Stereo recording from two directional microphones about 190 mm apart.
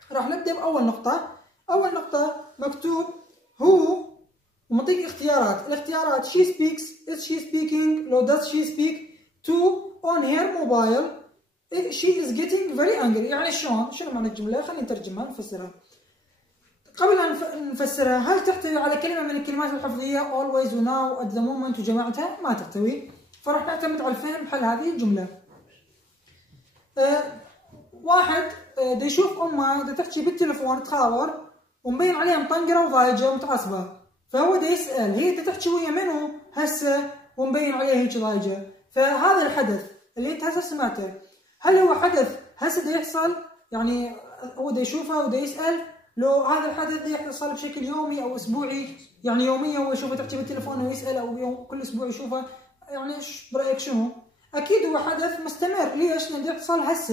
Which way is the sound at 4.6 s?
20° left (ahead or behind).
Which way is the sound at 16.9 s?
20° left (ahead or behind).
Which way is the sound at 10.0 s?
20° left (ahead or behind).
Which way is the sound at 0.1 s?
20° left (ahead or behind).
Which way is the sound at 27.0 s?
20° left (ahead or behind).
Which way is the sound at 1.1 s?
20° left (ahead or behind).